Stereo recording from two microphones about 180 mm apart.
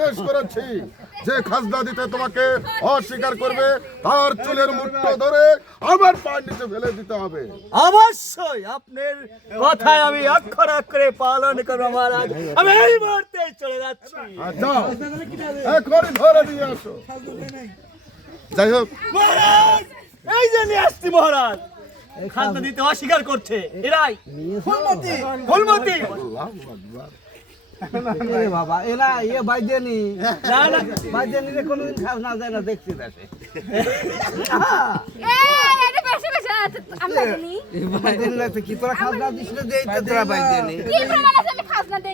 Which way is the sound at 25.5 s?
10° right (ahead or behind).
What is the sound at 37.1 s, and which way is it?
Speech, 15° left (ahead or behind).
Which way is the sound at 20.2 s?
25° right (ahead or behind).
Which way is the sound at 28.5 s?
20° left (ahead or behind).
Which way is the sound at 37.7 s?
50° left (ahead or behind).